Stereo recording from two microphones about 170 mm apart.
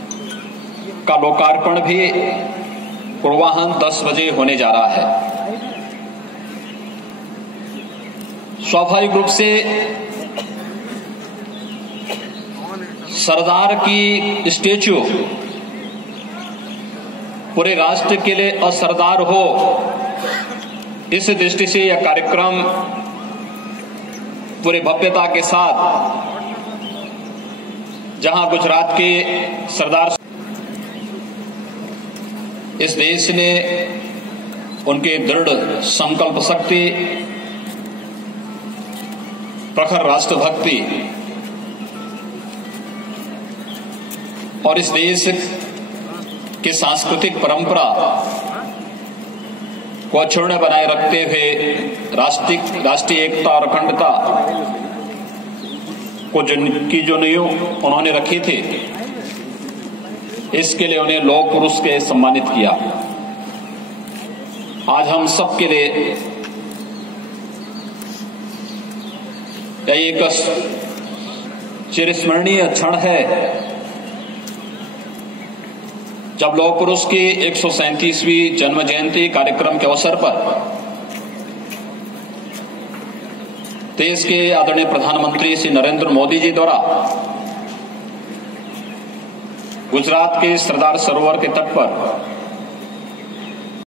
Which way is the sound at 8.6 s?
30° right (ahead or behind).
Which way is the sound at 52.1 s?
30° right (ahead or behind).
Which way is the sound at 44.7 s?
25° right (ahead or behind).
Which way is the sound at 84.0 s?
30° right (ahead or behind).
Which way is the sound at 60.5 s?
30° right (ahead or behind).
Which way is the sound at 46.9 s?
25° right (ahead or behind).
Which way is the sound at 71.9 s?
30° right (ahead or behind).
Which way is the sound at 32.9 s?
25° right (ahead or behind).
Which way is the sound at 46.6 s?
30° right (ahead or behind).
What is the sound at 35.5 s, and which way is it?
A man's voice, 25° right (ahead or behind).